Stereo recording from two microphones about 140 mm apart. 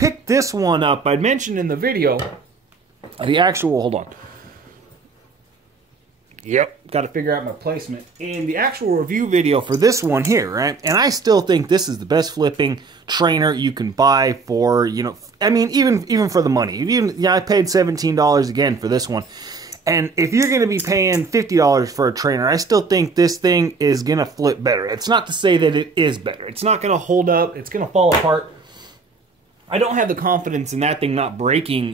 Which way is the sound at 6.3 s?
60° right (ahead or behind).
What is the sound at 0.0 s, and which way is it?
Speech, 20° right (ahead or behind).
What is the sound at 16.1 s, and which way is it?
Speech, 25° right (ahead or behind).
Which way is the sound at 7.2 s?
90° right.